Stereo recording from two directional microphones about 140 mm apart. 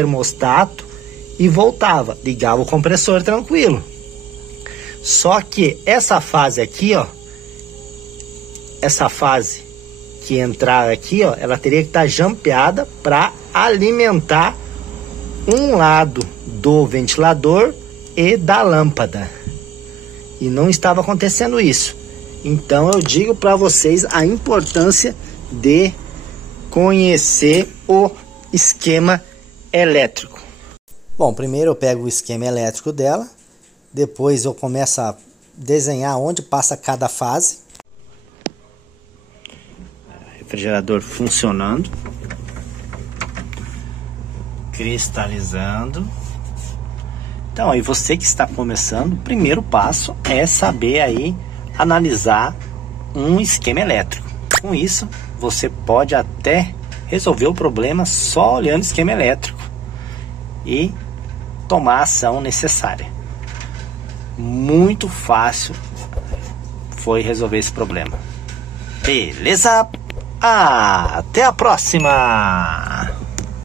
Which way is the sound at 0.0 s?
5° right (ahead or behind).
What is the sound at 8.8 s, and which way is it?
Speech, 5° right (ahead or behind).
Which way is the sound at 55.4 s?
25° left (ahead or behind).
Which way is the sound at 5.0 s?
5° right (ahead or behind).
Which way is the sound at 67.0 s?
35° left (ahead or behind).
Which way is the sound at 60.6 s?
30° left (ahead or behind).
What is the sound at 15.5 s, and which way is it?
Speech, centre (ahead or behind).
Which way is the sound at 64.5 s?
30° left (ahead or behind).